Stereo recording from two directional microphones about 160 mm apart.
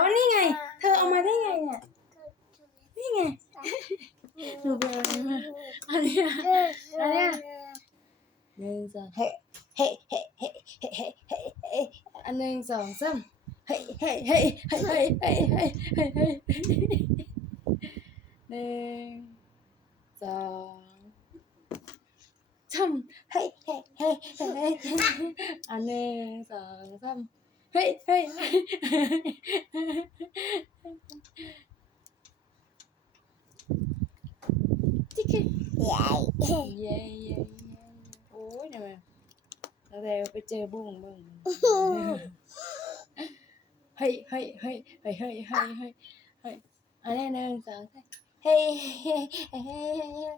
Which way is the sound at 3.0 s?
45° right (ahead or behind).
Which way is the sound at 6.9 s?
20° right (ahead or behind).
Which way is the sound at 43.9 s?
20° right (ahead or behind).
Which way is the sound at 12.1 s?
45° left (ahead or behind).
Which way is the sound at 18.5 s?
40° left (ahead or behind).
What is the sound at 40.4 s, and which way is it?
A child's voice, 15° right (ahead or behind).